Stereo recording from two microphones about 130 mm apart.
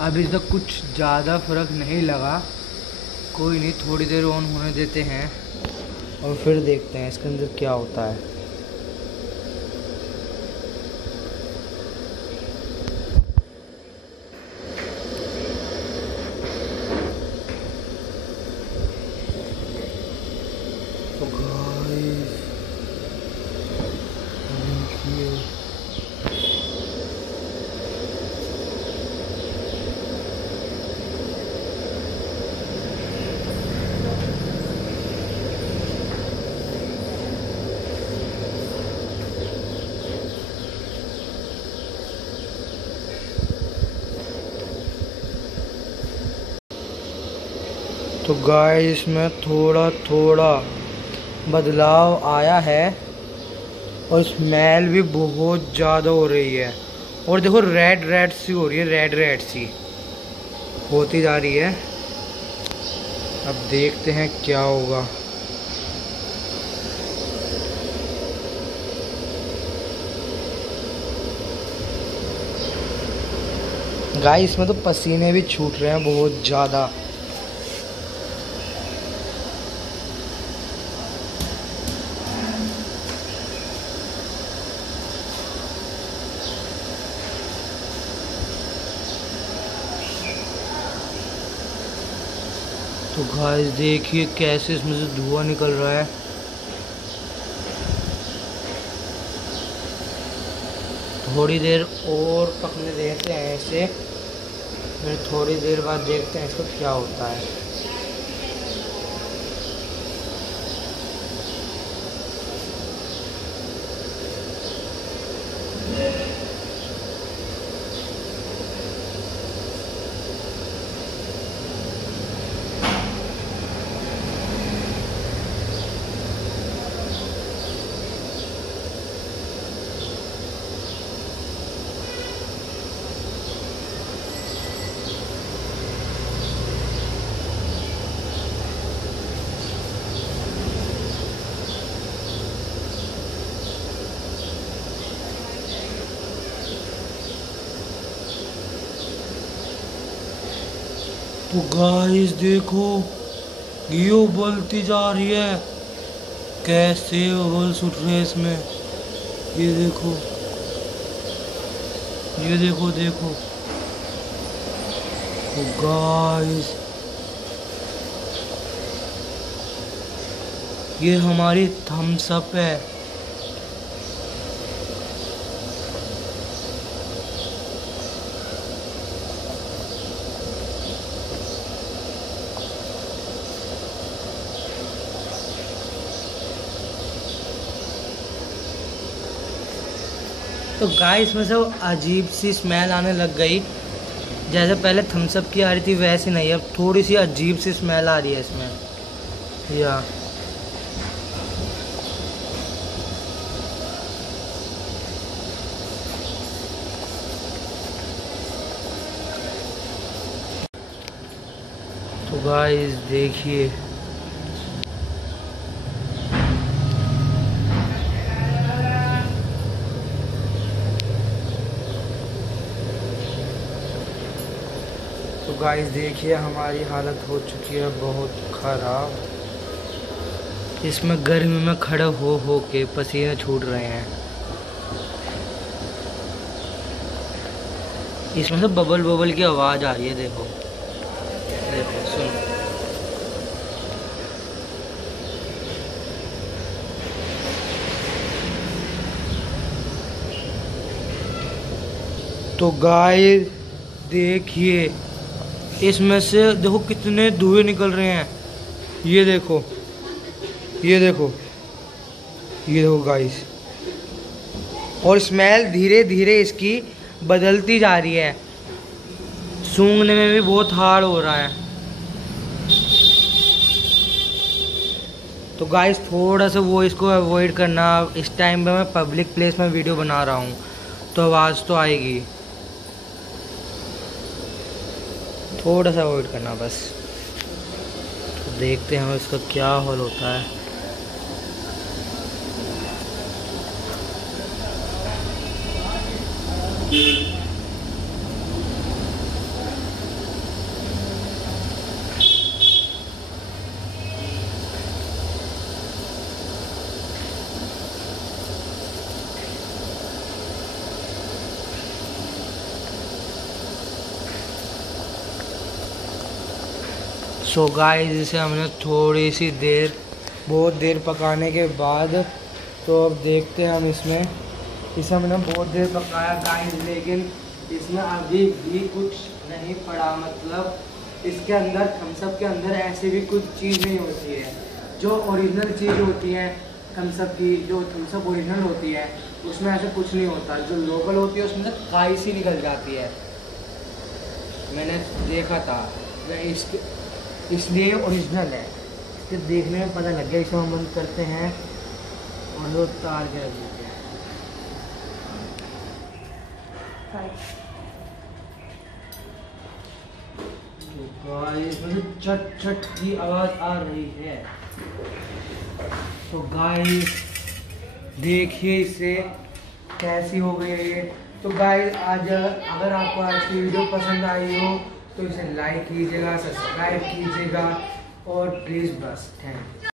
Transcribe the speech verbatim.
अभी तक कुछ ज़्यादा फ़र्क नहीं लगा, कोई नहीं, थोड़ी देर ऑन होने देते हैं और फिर देखते हैं इसके अंदर क्या होता है। तो गाइस में थोड़ा थोड़ा बदलाव आया है और स्मेल भी बहुत ज़्यादा हो रही है। और देखो रेड रेड सी हो रही है, रेड रेड सी होती जा रही है। अब देखते हैं क्या होगा। गाइस इसमें तो पसीने भी छूट रहे हैं बहुत ज़्यादा। तो गाइस देखिए कैसे इसमें से धुआं निकल रहा है। थोड़ी देर और पकने देते हैं इसे, फिर थोड़ी देर बाद देखते हैं इसको क्या होता है। तो गाइस देखो ये उबलती जा रही है, कैसे उबल उठ रहे हैं इसमें। ये देखो, ये देखो देखो। तो गाइस ये हमारी थम्स अप है। तो गाइस इसमें से अजीब सी स्मेल आने लग गई, जैसे पहले थम्स अप की आ रही थी वैसे नहीं, अब थोड़ी सी अजीब सी स्मेल आ रही है इसमें। Iya. तो गाइस देखिए तो गाइस देखिए हमारी हालत हो चुकी है बहुत ख़राब। इसमें गर्मी में खड़े हो हो के पसीने छूट रहे हैं। इसमें से बबल बबल की आवाज़ आ रही है। देखो देखो सुनो। तो गाइस देखिए इसमें से देखो कितने धुएं निकल रहे हैं। ये देखो ये देखो ये देखो गाइस, और स्मेल धीरे धीरे इसकी बदलती जा रही है। सूंघने में भी बहुत हार्ड हो रहा है। तो गाइस थोड़ा सा वो इसको अवॉइड करना। इस टाइम पे मैं पब्लिक प्लेस में वीडियो बना रहा हूँ तो आवाज़ तो आएगी, थोड़ा सा अवॉइड करना बस। तो देखते हैं इसका क्या हल होता है। सो गाइस इसे हमने थोड़ी सी देर बहुत देर पकाने के बाद तो अब देखते हैं हम इसमें इसे हमने बहुत देर पकाया गाइस, लेकिन इसमें अभी भी कुछ नहीं पड़ा। मतलब इसके अंदर थम्स अप के अंदर ऐसी भी कुछ चीज़ नहीं होती है। जो ओरिजिनल चीज़ होती है थम्स अप की, जो थम्स अप ओरिजिनल होती है उसमें ऐसा कुछ नहीं होता। जो लोकल होती है उसमें काई सी निकल जाती है। मैंने देखा था इसके इसलिए ओरिजिनल है। इसके देखने में पता लग गया। इसे हम बंद करते हैं और वो तार के रख देते हैं। तो इसमें चट चट की आवाज़ आ रही है। तो गाइस देखिए इसे कैसी हो गई है। तो गाइस आज अगर आपको आज की वीडियो पसंद आई हो तो इसे लाइक कीजिएगा, सब्सक्राइब कीजिएगा और प्लीज़ बस थैंक यू।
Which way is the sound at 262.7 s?
Centre (ahead or behind).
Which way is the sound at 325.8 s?
10° left (ahead or behind).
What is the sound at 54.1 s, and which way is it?
Speech, 40° left (ahead or behind).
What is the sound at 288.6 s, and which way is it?
Speech, 10° left (ahead or behind).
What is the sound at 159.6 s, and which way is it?
Speech, centre (ahead or behind).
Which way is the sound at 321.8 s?
40° left (ahead or behind).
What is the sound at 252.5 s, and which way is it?
Speech, 5° left (ahead or behind).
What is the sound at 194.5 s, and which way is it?
Speech, centre (ahead or behind).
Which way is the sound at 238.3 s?
10° left (ahead or behind).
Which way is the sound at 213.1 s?
10° right (ahead or behind).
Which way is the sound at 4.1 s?
10° left (ahead or behind).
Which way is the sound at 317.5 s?
10° left (ahead or behind).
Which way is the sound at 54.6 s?
20° left (ahead or behind).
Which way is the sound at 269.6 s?
15° left (ahead or behind).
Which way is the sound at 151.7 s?
Centre (ahead or behind).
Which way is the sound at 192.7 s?
10° right (ahead or behind).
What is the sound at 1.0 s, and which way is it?
Cricket, 40° left (ahead or behind).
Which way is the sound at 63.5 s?
Centre (ahead or behind).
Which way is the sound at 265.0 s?
5° left (ahead or behind).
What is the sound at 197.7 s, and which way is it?
Speech, 25° left (ahead or behind).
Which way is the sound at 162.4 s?
5° left (ahead or behind).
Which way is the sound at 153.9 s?
Centre (ahead or behind).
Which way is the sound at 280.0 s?
5° left (ahead or behind).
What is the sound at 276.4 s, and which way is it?
Speech, centre (ahead or behind).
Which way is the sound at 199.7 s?
20° left (ahead or behind).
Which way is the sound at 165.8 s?
Centre (ahead or behind).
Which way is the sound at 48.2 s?
5° left (ahead or behind).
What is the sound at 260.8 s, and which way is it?
Speech, centre (ahead or behind).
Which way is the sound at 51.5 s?
25° left (ahead or behind).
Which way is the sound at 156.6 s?
5° right (ahead or behind).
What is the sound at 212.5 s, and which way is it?
Speech, centre (ahead or behind).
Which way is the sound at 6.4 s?
15° left (ahead or behind).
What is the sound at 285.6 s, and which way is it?
Speech, 5° left (ahead or behind).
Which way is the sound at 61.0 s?
Centre (ahead or behind).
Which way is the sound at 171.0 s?
5° right (ahead or behind).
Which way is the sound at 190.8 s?
10° left (ahead or behind).